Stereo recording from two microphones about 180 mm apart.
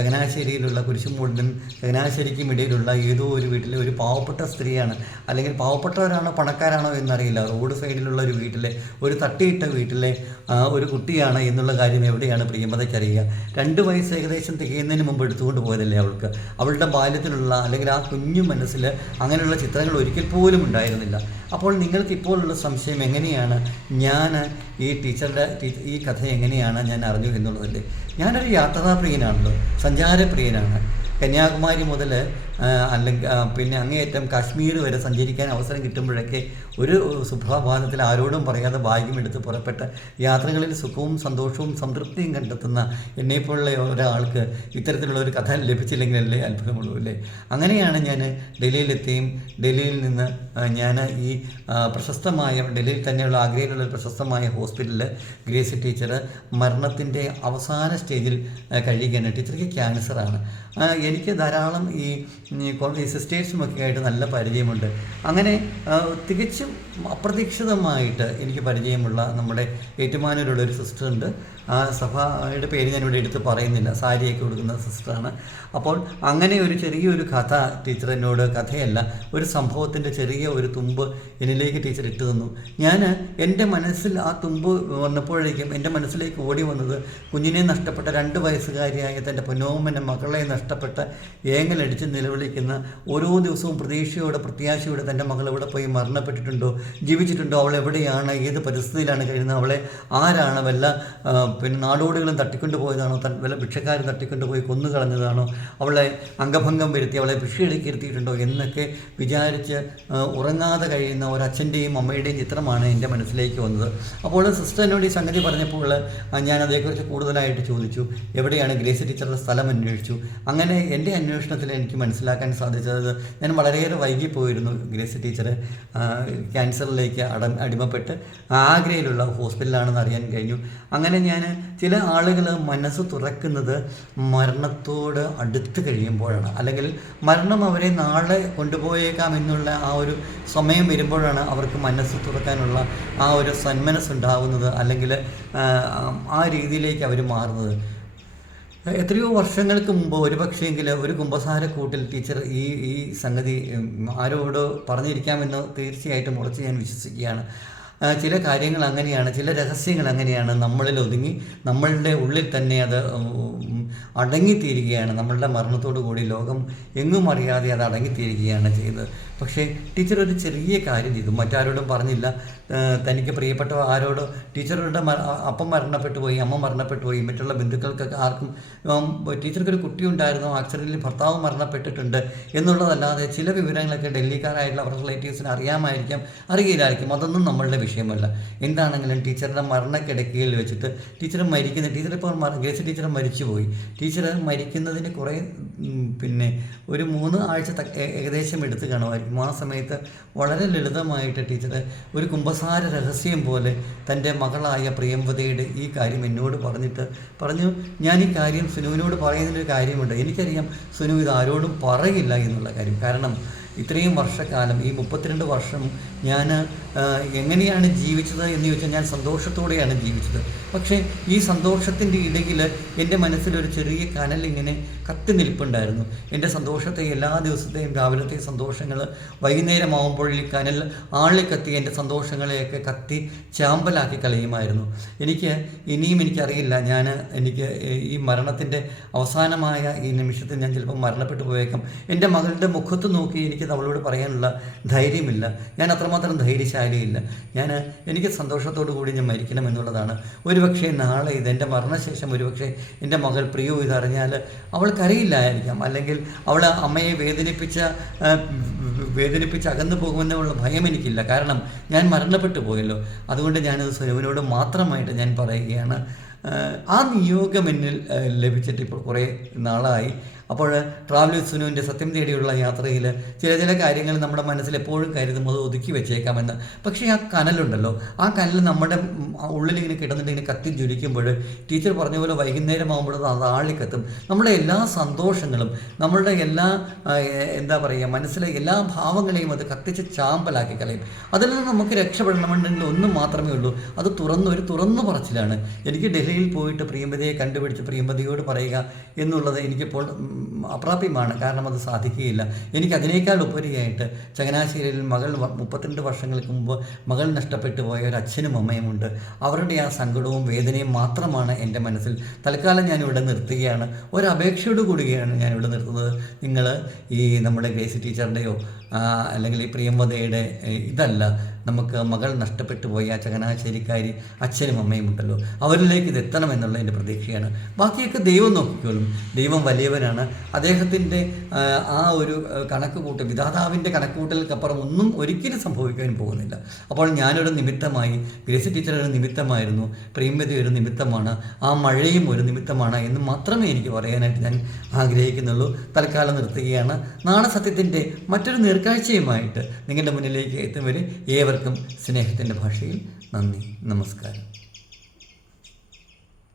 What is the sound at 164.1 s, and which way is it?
A man's voice, 20° right (ahead or behind).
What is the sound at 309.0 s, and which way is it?
A man's voice, 15° right (ahead or behind).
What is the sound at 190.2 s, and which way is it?
A man's voice, 20° right (ahead or behind).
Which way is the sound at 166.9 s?
20° right (ahead or behind).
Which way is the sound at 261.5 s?
25° right (ahead or behind).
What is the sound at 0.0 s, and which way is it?
A man's voice, 20° right (ahead or behind).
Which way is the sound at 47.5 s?
20° right (ahead or behind).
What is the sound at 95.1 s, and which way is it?
A man's voice, 15° right (ahead or behind).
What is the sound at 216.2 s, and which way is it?
A man's voice, 25° right (ahead or behind).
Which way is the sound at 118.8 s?
20° right (ahead or behind).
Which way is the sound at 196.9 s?
25° right (ahead or behind).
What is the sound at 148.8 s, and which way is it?
A man's voice, 20° right (ahead or behind).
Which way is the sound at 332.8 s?
20° right (ahead or behind).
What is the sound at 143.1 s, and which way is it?
A man's voice, 20° right (ahead or behind).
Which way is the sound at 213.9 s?
20° right (ahead or behind).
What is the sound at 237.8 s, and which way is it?
A man's voice, 25° right (ahead or behind).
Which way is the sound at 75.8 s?
15° right (ahead or behind).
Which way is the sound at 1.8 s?
15° right (ahead or behind).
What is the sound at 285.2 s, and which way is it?
A man's voice, 25° right (ahead or behind).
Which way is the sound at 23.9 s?
20° right (ahead or behind).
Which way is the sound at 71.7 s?
15° right (ahead or behind).